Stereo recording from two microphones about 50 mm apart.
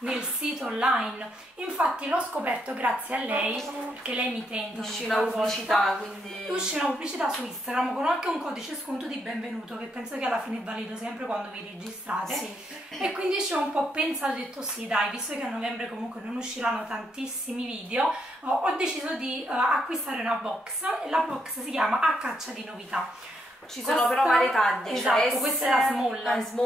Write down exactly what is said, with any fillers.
nel sito online. Infatti l'ho scoperto grazie a lei, perché lei mi tende uscì una pubblicità, quindi uscì una pubblicità su Instagram con anche un codice sconto di benvenuto, che penso che alla fine è valido sempre quando vi registrate. Sì. E quindi ci ho un po' pensato, ho detto sì dai, visto che a novembre comunque non usciranno tantissimi video, ho, ho deciso di uh, acquistare una box, e la box si chiama A caccia di novità. Ci sono questa, però varie taglie, esatto, cioè questa è la small, small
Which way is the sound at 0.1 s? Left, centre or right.
Centre.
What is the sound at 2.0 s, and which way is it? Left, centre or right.
Speech, right.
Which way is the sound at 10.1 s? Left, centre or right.
Centre.